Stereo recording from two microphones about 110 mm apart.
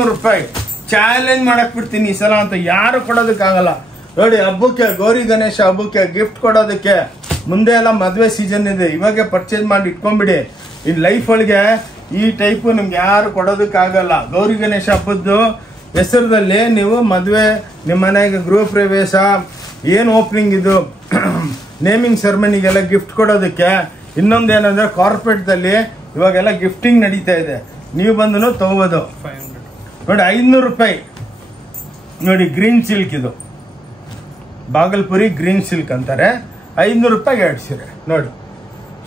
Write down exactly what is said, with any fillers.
ರೂಪಾಯಿ ಚಾಲೆಂಜ್ ಮಾಡಕ್ ಬಿಡ್ತೀನಿ ಈ ಸಲ ಅಂತ. ಯಾರು ಕೊಡೋದಕ್ಕಾಗಲ್ಲ ನೋಡಿ. ಹಬ್ಬಕ್ಕೆ ಗೌರಿ ಗಣೇಶ ಹಬ್ಬಕ್ಕೆ ಗಿಫ್ಟ್ ಕೊಡೋದಕ್ಕೆ ಮುಂದೆ ಎಲ್ಲ ಮದುವೆ ಸೀಸನ್ ಇದೆ, ಇವಾಗೆ ಪರ್ಚೇಸ್ ಮಾಡಿ ಇಟ್ಕೊಂಡ್ಬಿಡಿ. ಈ ಲೈಫ್ ಒಳಗೆ ಈ ಟೈಪು ನಿಮ್ಗೆ ಯಾರು ಕೊಡೋದಕ್ಕಾಗಲ್ಲ. ಗೌರಿ ಗಣೇಶ ಹಬ್ಬದ್ದು ಹೆಸರದಲ್ಲಿ ನೀವು ಮದುವೆ, ನಿಮ್ಮ ಮನೆಗೆ ಗೃಹ ಪ್ರವೇಶ, ಏನು ಓಪನಿಂಗ್ ಇದು ನೇಮಿಂಗ್ ಸೆರೆಮನಿಗೆಲ್ಲ ಗಿಫ್ಟ್ ಕೊಡೋದಕ್ಕೆ. ಇನ್ನೊಂದು ಏನಂದ್ರೆ ಕಾರ್ಪೊರೇಟ್ದಲ್ಲಿ ಇವಾಗೆಲ್ಲ ಗಿಫ್ಟಿಂಗ್ ನಡೀತಾ ಇದೆ, ನೀವು ಬಂದು ತಗೋಬೋದು. ನೋಡಿ ಐದ್ನೂರು ರೂಪಾಯಿ ನೋಡಿ, ಗ್ರೀನ್ ಸಿಲ್ಕ್ ಇದು ಬಾಗಲ್ಪುರಿ ಗ್ರೀನ್ ಸಿಲ್ಕ್ ಅಂತಾರೆ. ಐದ್ನೂರು ರೂಪಾಯಿಗೆ ಎರಡು ಸೀರೆ ನೋಡಿ.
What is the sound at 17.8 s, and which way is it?
A man's voice, 25° left (ahead or behind).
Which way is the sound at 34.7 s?
10° left (ahead or behind).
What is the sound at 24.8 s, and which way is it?
A man's voice, 30° left (ahead or behind).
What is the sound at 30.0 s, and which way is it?
Speech, 30° left (ahead or behind).